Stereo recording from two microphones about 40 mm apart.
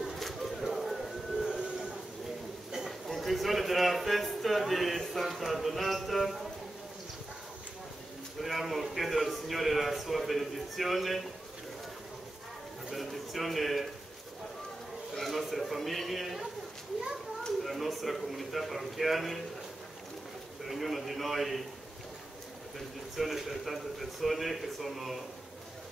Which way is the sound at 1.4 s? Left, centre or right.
Centre.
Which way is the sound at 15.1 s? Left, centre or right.
Centre.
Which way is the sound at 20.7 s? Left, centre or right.
Centre.